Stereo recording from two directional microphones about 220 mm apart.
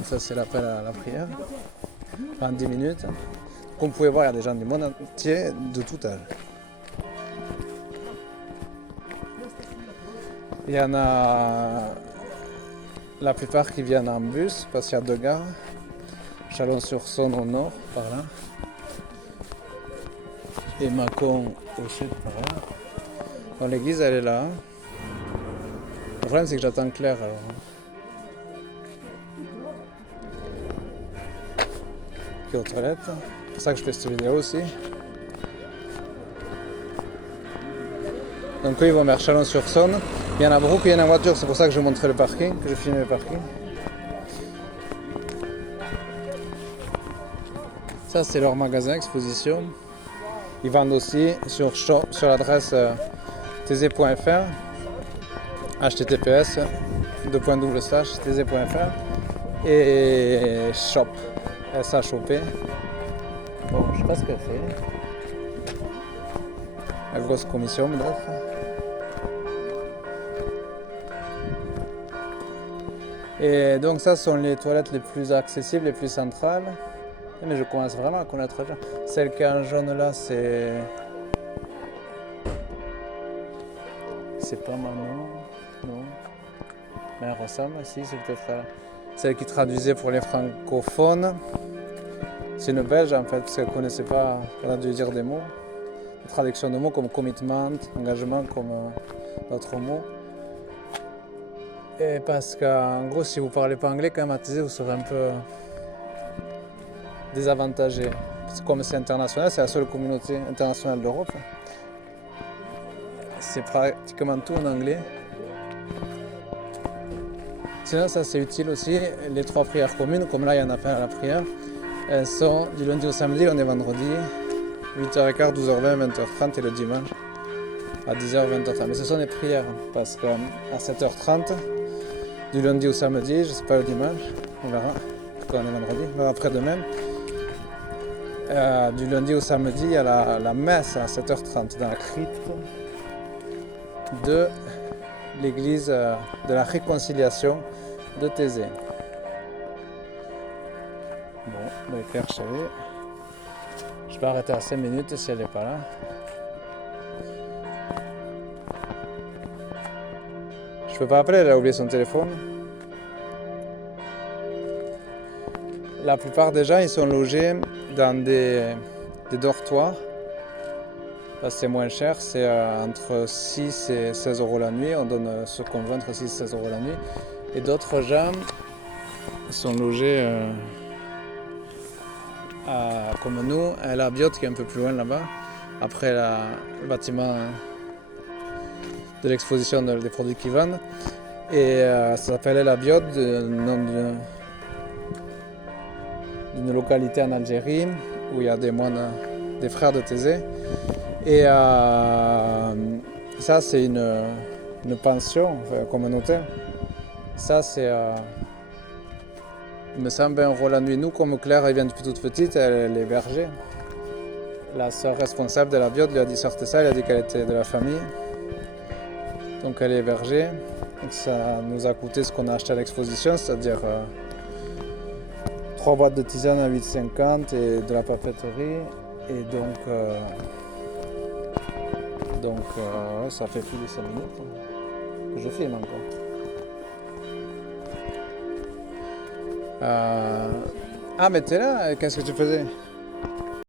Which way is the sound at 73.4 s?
70° right (ahead or behind).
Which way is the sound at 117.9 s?
85° right.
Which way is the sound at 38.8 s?
75° right (ahead or behind).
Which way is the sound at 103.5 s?
50° right (ahead or behind).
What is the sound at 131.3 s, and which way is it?
Speech, 60° right (ahead or behind).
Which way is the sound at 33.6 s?
80° right.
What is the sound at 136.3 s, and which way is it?
Speech, 75° right (ahead or behind).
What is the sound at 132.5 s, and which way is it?
Speech, 75° right (ahead or behind).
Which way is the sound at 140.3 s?
55° right (ahead or behind).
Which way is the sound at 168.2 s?
85° right.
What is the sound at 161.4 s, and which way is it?
Speech, 50° right (ahead or behind).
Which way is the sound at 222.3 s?
45° right (ahead or behind).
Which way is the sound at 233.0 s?
20° right (ahead or behind).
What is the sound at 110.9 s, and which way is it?
Speech, 40° right (ahead or behind).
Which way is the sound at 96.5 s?
75° right (ahead or behind).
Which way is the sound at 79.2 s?
60° right (ahead or behind).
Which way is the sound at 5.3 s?
50° right (ahead or behind).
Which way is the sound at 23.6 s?
45° right (ahead or behind).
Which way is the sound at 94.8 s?
75° right (ahead or behind).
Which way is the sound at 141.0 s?
75° right (ahead or behind).